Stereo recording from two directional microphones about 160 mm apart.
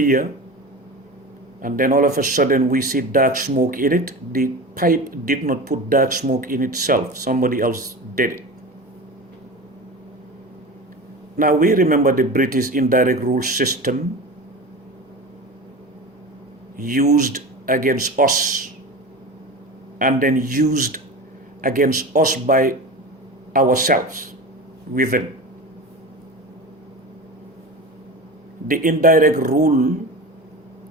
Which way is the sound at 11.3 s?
60° right (ahead or behind).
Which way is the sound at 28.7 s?
60° right (ahead or behind).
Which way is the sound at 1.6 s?
60° right (ahead or behind).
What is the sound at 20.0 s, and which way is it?
Speech, 60° right (ahead or behind).